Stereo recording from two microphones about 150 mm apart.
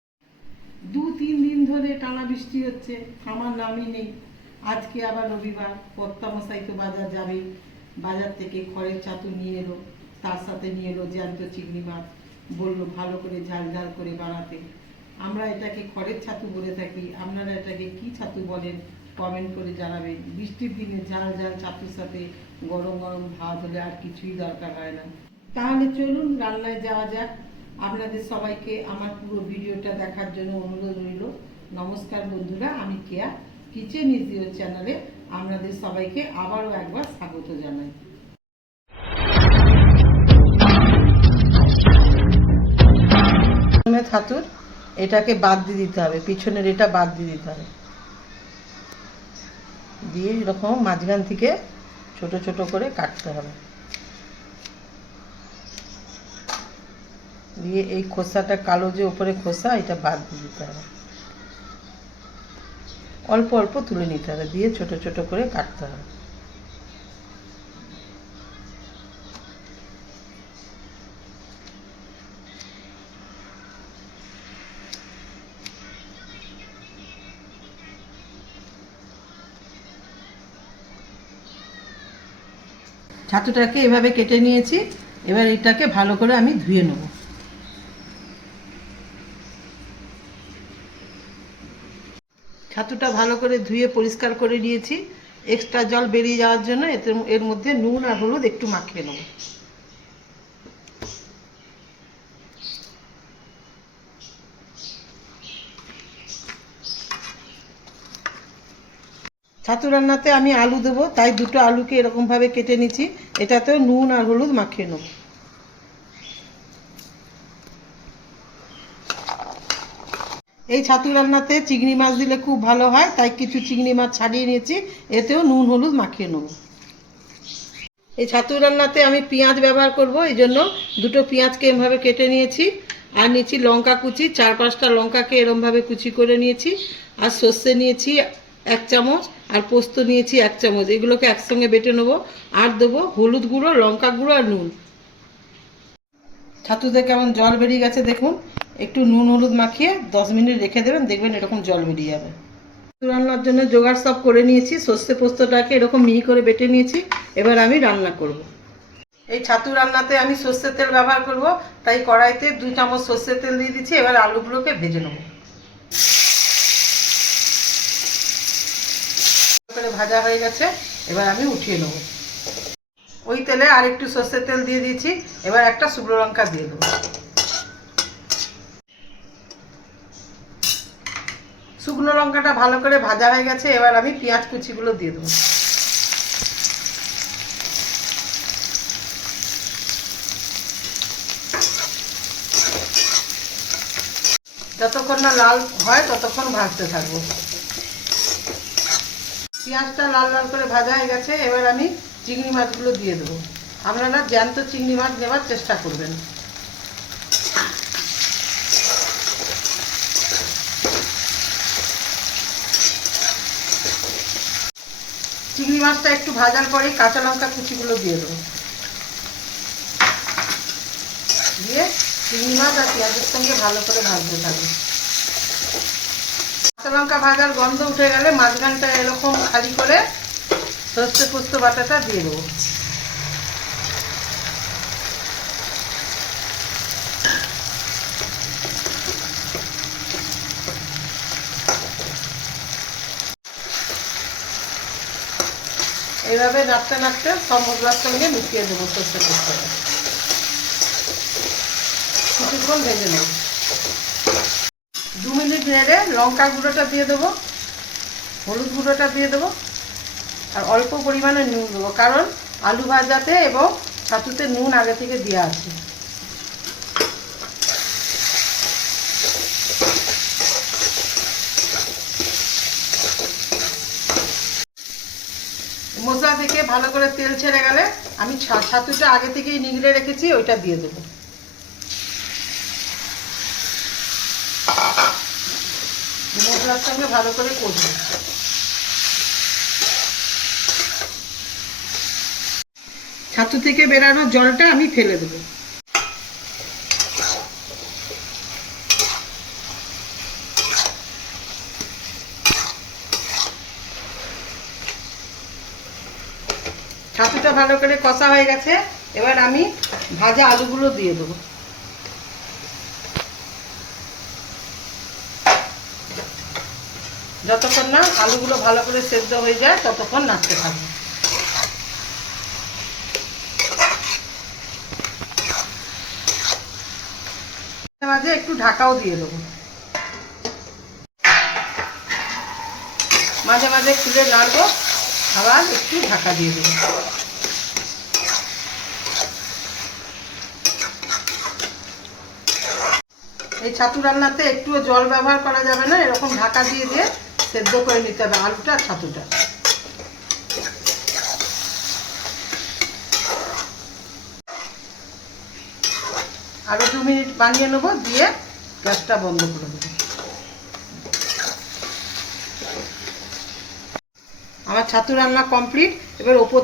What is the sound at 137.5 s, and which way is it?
Speech, 90° left.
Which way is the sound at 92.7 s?
70° left (ahead or behind).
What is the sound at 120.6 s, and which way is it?
Speech, 55° left (ahead or behind).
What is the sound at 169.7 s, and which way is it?
Speech, 25° left (ahead or behind).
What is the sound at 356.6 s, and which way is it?
Stir, 30° left (ahead or behind).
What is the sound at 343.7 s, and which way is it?
Speech, 20° left (ahead or behind).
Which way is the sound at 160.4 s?
20° left (ahead or behind).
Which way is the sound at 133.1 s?
85° left.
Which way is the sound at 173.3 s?
15° left (ahead or behind).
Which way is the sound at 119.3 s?
15° left (ahead or behind).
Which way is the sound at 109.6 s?
65° left (ahead or behind).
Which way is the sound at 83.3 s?
20° right (ahead or behind).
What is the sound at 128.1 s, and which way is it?
A woman's voice, 70° left (ahead or behind).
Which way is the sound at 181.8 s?
20° left (ahead or behind).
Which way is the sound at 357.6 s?
30° left (ahead or behind).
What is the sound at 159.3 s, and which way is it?
A woman's voice, 25° left (ahead or behind).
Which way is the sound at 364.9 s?
90° left.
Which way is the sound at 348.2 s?
25° left (ahead or behind).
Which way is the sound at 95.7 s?
75° left (ahead or behind).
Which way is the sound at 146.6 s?
90° left.